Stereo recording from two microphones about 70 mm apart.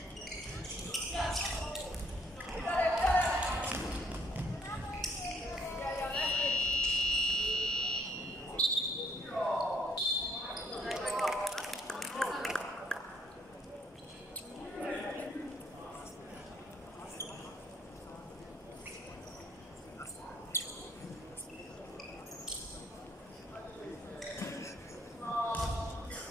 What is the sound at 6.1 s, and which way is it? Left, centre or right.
Fire alarm, centre.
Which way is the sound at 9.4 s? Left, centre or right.
Centre.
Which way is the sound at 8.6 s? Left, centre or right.
Centre.